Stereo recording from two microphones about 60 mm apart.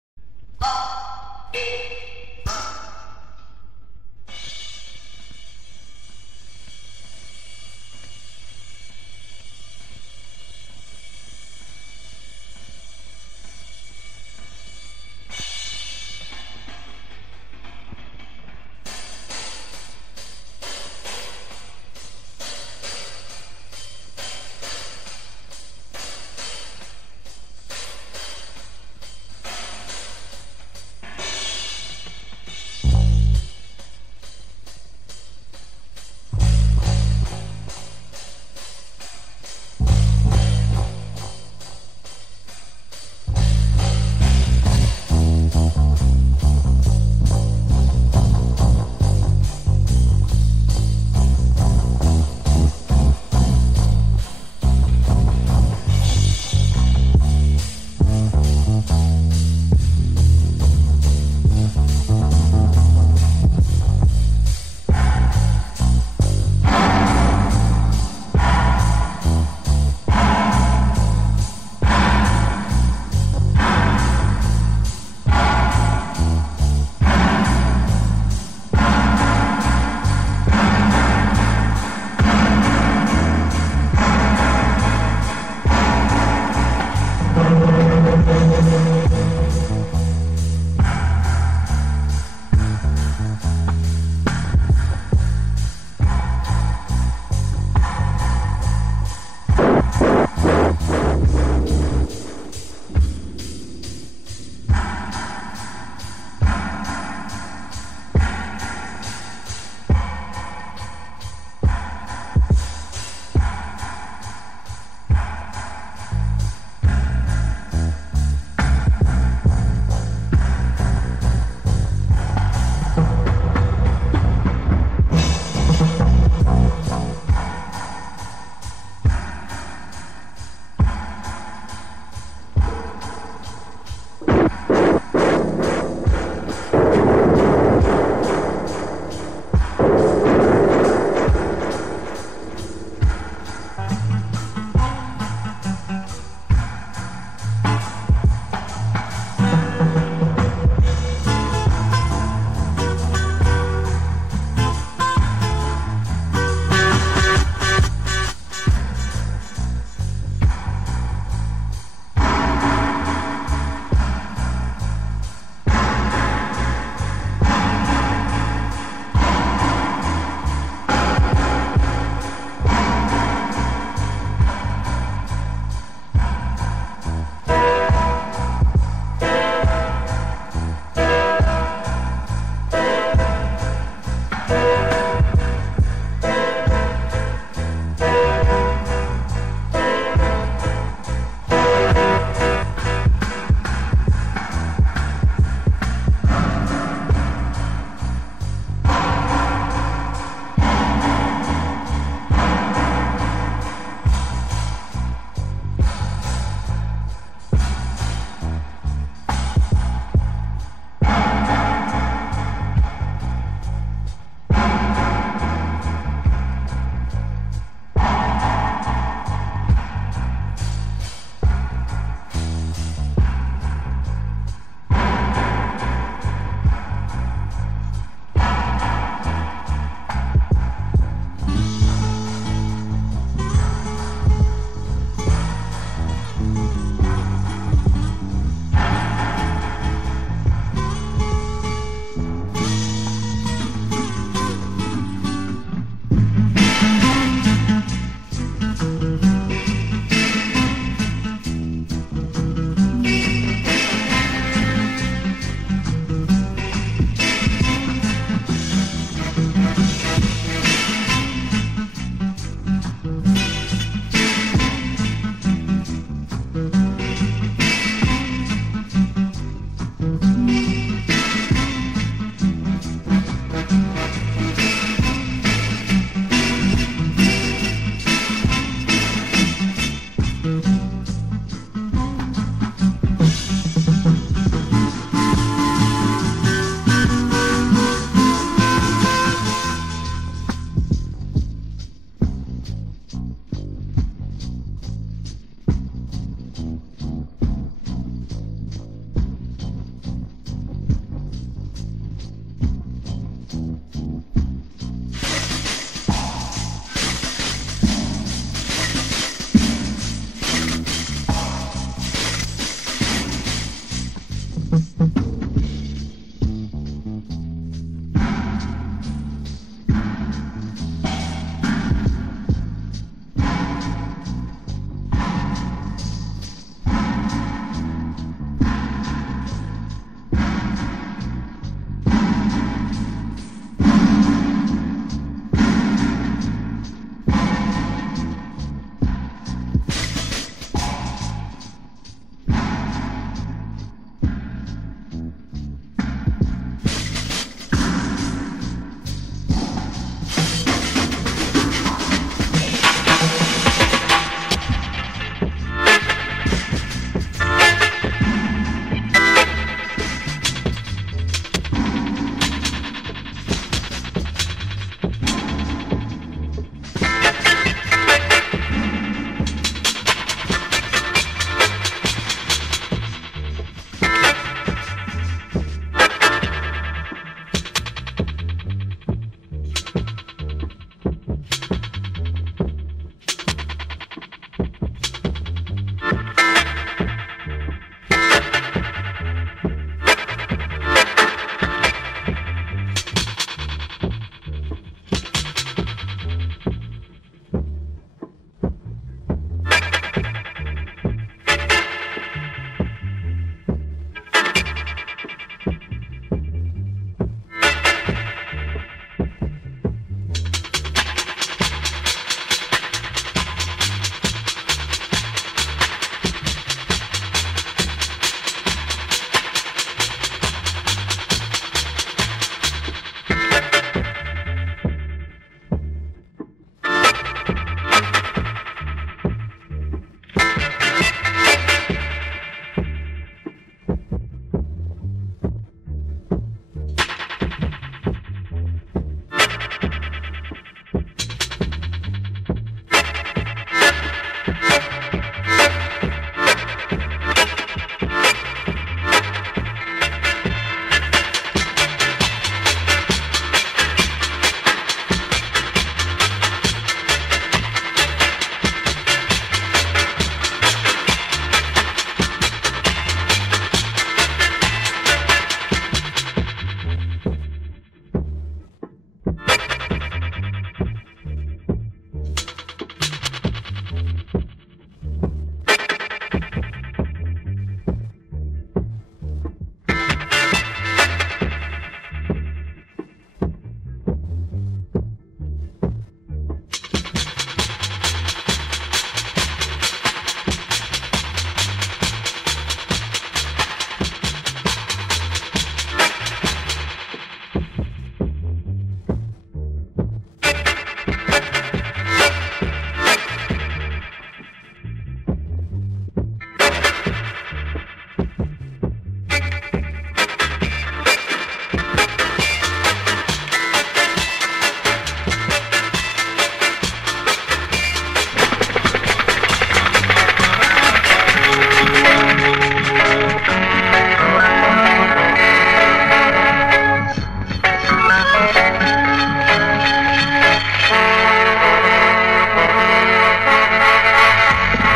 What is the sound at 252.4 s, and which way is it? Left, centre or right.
Music, centre.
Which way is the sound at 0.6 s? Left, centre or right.
Centre.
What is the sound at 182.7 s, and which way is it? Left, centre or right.
Music, left.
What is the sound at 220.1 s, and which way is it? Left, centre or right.
Music, left.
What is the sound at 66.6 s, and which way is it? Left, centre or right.
Music, centre.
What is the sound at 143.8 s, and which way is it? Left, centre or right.
Music, left.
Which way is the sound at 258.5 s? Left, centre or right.
Left.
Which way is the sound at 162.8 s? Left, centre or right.
Left.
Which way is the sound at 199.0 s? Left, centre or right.
Left.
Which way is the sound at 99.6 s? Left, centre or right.
Centre.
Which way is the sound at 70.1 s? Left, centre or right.
Left.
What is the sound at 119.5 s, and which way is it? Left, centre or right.
Music, left.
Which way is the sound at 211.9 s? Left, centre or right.
Left.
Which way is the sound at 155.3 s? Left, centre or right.
Left.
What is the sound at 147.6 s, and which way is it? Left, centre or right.
Music, left.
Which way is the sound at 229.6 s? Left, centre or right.
Left.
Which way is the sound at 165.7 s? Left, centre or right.
Left.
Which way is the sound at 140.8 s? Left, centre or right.
Left.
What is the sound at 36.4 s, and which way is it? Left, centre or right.
Music, left.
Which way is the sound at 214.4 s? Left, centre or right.
Left.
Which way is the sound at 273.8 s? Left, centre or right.
Centre.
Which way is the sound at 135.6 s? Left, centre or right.
Left.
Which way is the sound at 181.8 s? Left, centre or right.
Left.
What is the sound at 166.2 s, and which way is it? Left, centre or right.
Music, left.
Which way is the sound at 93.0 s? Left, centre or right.
Left.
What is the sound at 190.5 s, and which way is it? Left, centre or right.
Music, left.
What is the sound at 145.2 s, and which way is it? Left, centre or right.
Music, left.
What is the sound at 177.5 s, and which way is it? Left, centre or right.
Music, left.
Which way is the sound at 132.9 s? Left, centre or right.
Left.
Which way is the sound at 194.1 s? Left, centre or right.
Left.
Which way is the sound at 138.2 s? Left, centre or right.
Left.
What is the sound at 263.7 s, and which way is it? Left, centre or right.
Music, left.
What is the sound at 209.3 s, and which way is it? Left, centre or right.
Music, left.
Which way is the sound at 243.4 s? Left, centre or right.
Centre.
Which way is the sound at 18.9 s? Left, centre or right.
Centre.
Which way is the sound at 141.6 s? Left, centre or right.
Left.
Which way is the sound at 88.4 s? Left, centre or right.
Left.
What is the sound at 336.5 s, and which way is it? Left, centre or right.
Music, left.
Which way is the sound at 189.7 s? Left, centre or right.
Left.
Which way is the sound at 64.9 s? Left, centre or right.
Centre.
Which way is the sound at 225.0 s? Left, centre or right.
Left.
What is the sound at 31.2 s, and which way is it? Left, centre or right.
Music, left.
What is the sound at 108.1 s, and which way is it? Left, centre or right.
Music, left.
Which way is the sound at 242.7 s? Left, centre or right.
Left.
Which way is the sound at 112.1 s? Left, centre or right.
Left.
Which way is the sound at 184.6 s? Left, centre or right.
Left.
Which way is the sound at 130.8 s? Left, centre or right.
Left.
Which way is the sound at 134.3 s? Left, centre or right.
Left.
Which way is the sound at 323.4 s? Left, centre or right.
Centre.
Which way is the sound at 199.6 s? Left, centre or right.
Left.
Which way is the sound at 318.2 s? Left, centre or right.
Centre.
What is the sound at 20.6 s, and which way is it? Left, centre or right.
Music, left.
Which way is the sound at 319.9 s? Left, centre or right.
Centre.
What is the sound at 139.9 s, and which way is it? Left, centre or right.
Music, left.